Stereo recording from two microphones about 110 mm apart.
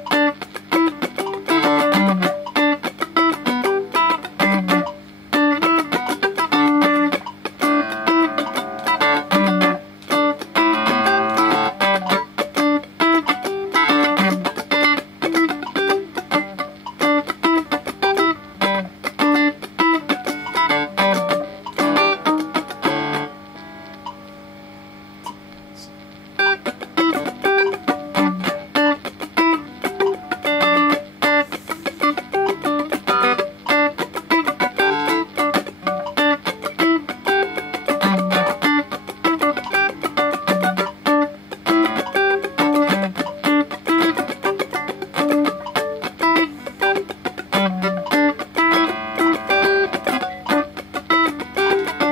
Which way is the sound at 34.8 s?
15° right (ahead or behind).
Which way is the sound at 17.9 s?
15° right (ahead or behind).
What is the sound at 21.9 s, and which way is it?
Music, 15° right (ahead or behind).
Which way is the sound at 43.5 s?
25° right (ahead or behind).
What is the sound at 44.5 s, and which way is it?
Music, 10° right (ahead or behind).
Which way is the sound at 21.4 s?
30° right (ahead or behind).